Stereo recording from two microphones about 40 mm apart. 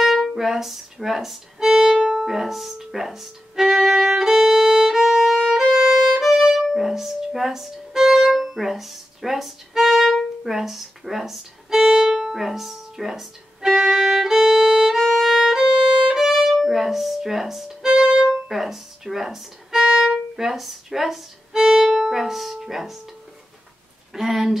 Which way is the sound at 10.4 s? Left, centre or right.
Centre.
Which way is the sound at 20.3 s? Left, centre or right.
Centre.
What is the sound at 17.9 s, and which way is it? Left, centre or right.
Music, centre.